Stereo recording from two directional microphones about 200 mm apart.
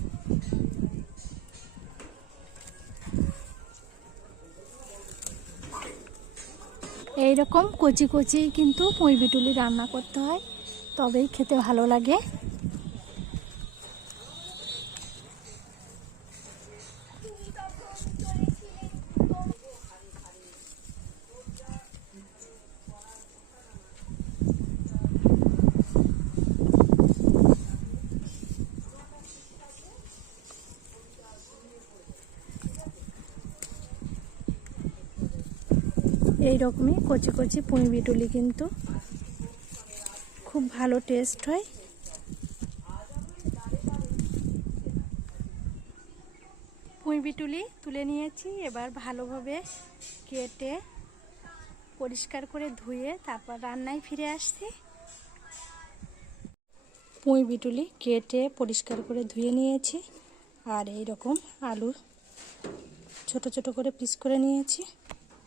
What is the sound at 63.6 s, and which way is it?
Speech, 5° left (ahead or behind).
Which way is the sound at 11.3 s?
30° right (ahead or behind).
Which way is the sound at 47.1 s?
5° left (ahead or behind).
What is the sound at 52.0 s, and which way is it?
Speech, 5° left (ahead or behind).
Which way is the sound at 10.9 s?
45° right (ahead or behind).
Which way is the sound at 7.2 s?
35° right (ahead or behind).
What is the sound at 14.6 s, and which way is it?
Vehicle, 55° right (ahead or behind).